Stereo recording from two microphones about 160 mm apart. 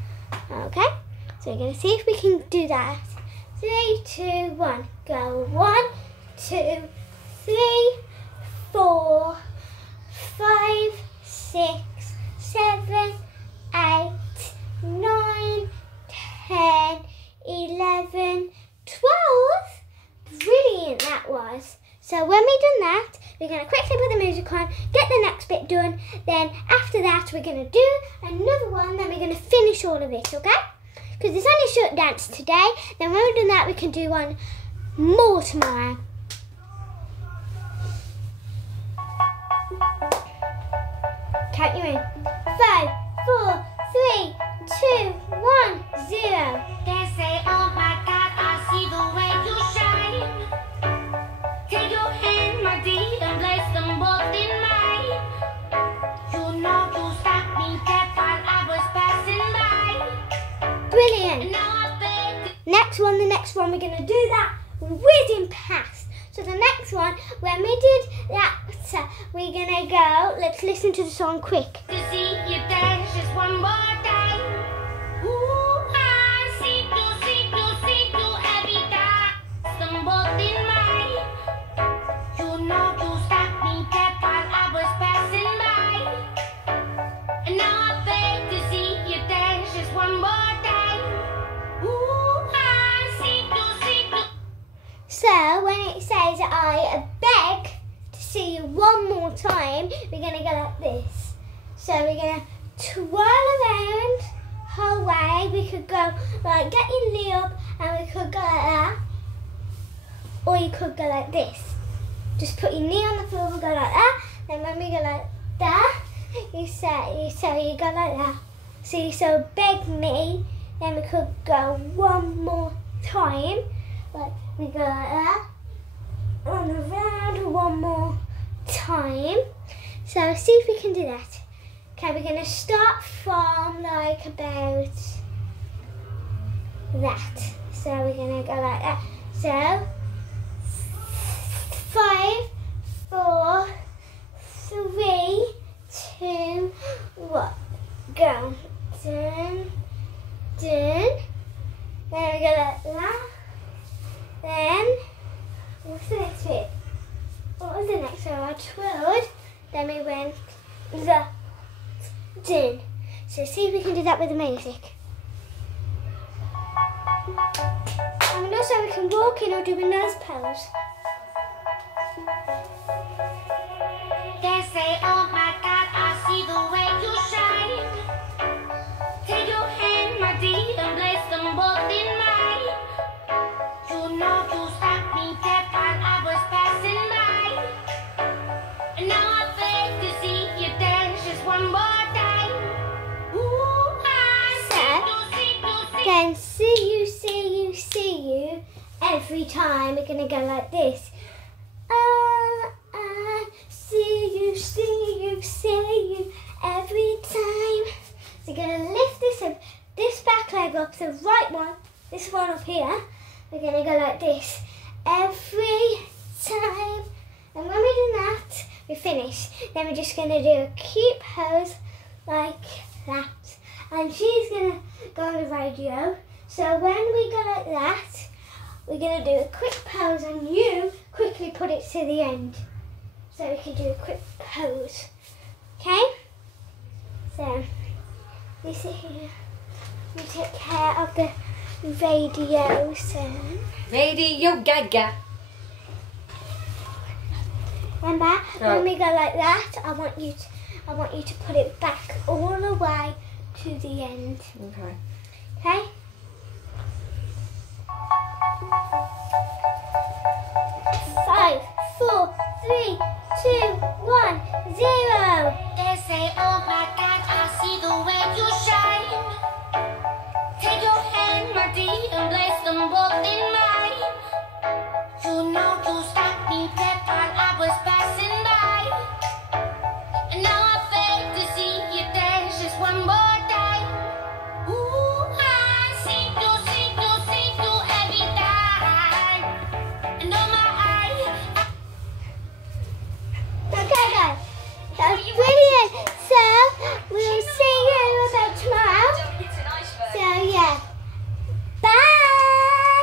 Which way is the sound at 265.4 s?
30° right (ahead or behind).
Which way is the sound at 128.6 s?
5° right (ahead or behind).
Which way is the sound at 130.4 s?
15° right (ahead or behind).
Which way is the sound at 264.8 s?
10° right (ahead or behind).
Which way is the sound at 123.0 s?
10° right (ahead or behind).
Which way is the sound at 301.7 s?
10° right (ahead or behind).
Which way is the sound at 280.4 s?
30° right (ahead or behind).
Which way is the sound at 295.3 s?
15° right (ahead or behind).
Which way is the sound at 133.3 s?
40° right (ahead or behind).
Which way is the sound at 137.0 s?
10° right (ahead or behind).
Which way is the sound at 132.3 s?
10° right (ahead or behind).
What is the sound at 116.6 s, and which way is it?
A child's voice, 10° right (ahead or behind).